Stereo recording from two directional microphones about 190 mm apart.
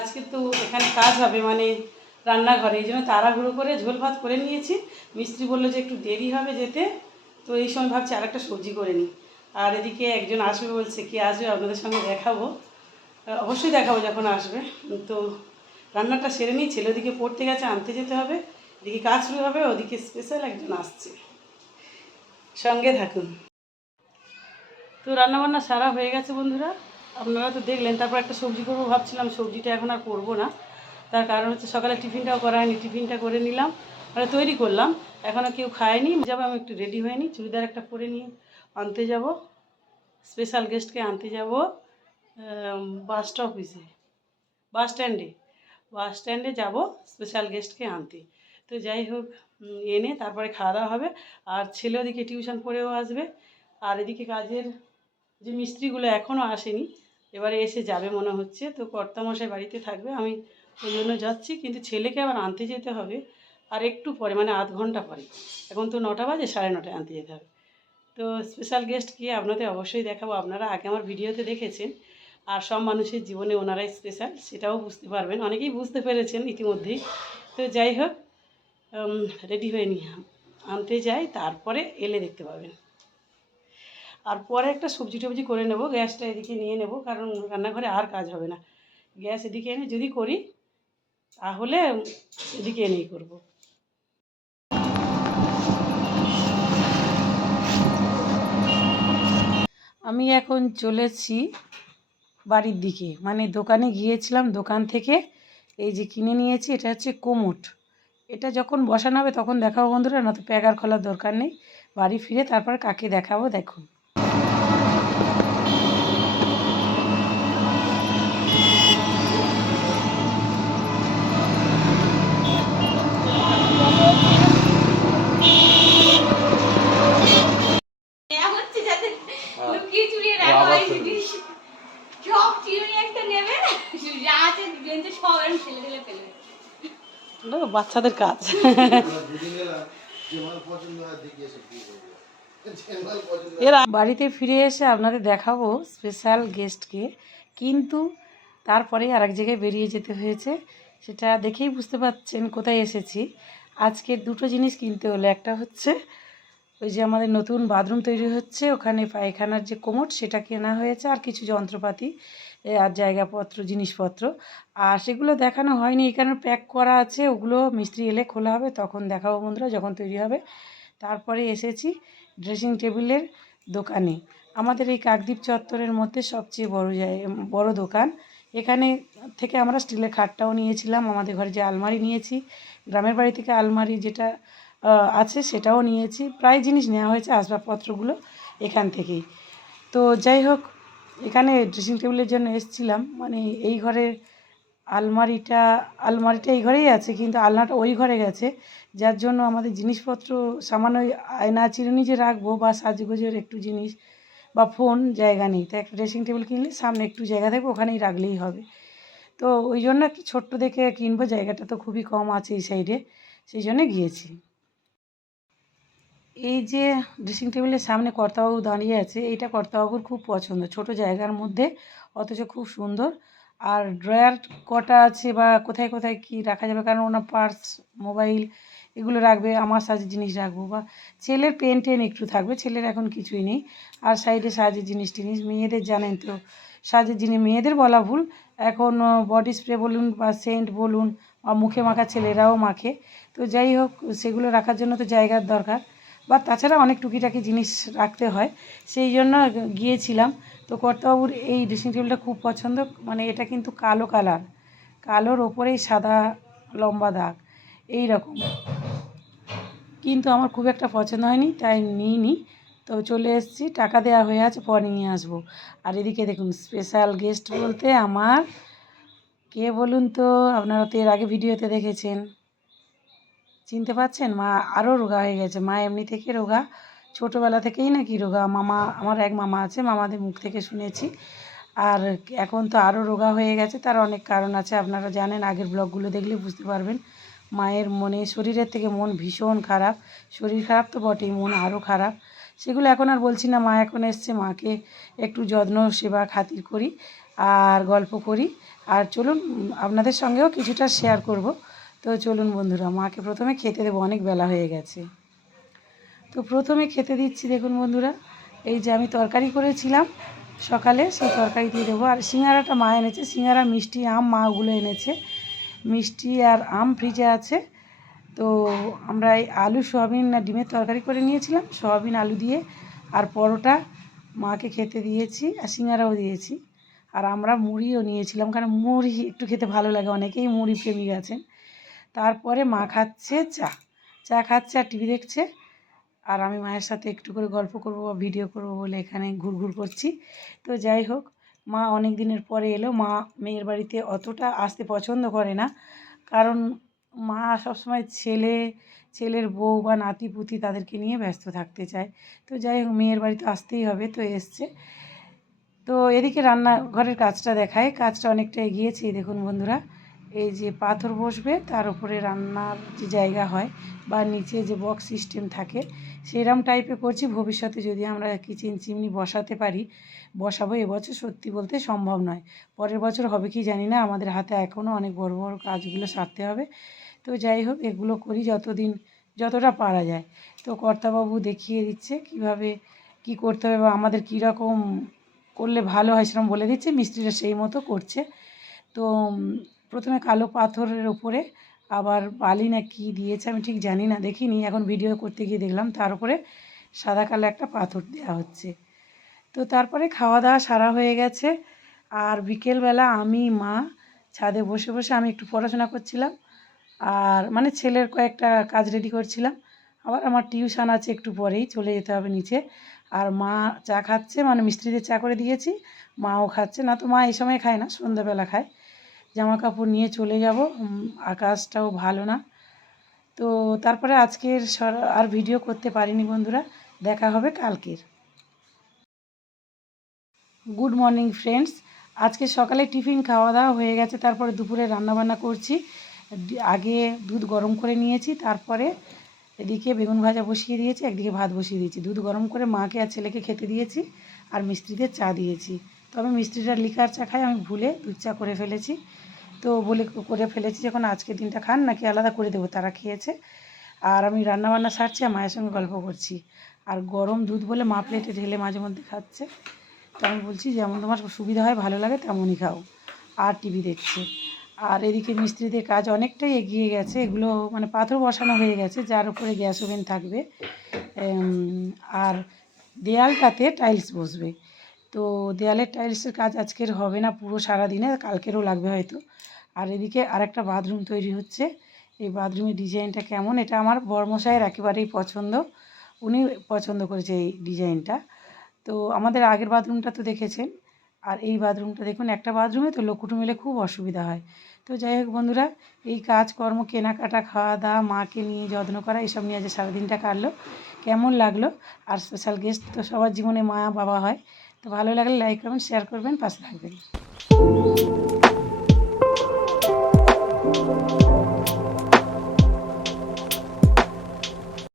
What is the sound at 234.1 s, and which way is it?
A woman's voice, 15° left (ahead or behind).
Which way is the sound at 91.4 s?
5° right (ahead or behind).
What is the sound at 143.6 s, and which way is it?
Speech, 5° left (ahead or behind).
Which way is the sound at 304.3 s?
15° left (ahead or behind).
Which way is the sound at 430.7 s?
15° left (ahead or behind).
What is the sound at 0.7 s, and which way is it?
Speech, 5° right (ahead or behind).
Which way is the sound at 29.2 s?
10° right (ahead or behind).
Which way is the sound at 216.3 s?
15° left (ahead or behind).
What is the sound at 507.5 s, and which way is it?
Music, centre (ahead or behind).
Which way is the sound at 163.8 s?
20° left (ahead or behind).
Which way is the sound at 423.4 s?
20° left (ahead or behind).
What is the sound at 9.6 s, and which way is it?
Speech, 5° right (ahead or behind).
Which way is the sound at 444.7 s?
15° left (ahead or behind).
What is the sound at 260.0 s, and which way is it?
A woman's voice, 20° left (ahead or behind).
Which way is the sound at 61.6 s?
Centre (ahead or behind).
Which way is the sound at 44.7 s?
5° right (ahead or behind).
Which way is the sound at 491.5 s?
15° left (ahead or behind).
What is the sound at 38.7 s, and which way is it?
A woman's voice, centre (ahead or behind).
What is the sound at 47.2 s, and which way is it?
A woman's voice, 5° right (ahead or behind).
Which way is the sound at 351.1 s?
15° left (ahead or behind).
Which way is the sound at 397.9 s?
15° left (ahead or behind).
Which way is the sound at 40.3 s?
5° right (ahead or behind).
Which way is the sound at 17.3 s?
5° right (ahead or behind).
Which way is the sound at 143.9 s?
20° left (ahead or behind).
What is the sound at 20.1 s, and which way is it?
Speech, 5° right (ahead or behind).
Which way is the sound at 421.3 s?
20° left (ahead or behind).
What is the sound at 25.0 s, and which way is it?
Speech, 5° right (ahead or behind).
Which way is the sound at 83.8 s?
5° left (ahead or behind).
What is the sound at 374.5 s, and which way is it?
Speech, 20° left (ahead or behind).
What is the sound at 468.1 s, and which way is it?
Speech, 15° left (ahead or behind).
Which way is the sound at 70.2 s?
5° right (ahead or behind).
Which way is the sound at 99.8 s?
20° left (ahead or behind).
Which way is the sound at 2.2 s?
10° right (ahead or behind).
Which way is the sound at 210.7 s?
15° left (ahead or behind).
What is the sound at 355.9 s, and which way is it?
A woman's voice, 15° left (ahead or behind).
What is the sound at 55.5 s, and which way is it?
A woman's voice, 5° right (ahead or behind).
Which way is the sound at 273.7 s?
15° left (ahead or behind).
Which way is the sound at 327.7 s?
15° left (ahead or behind).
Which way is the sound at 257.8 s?
15° left (ahead or behind).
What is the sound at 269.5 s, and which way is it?
A woman's voice, 20° left (ahead or behind).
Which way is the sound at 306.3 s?
15° left (ahead or behind).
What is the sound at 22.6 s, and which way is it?
Speech, centre (ahead or behind).